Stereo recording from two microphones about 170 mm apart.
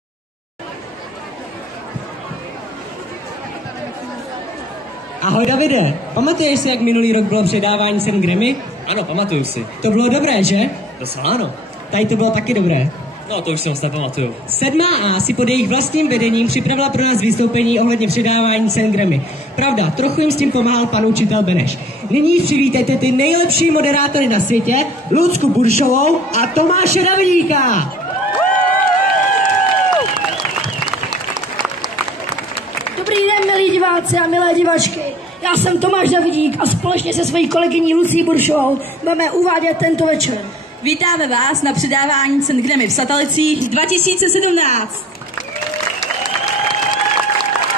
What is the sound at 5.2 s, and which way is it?
A man's voice, 45° left (ahead or behind).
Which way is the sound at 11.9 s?
40° left (ahead or behind).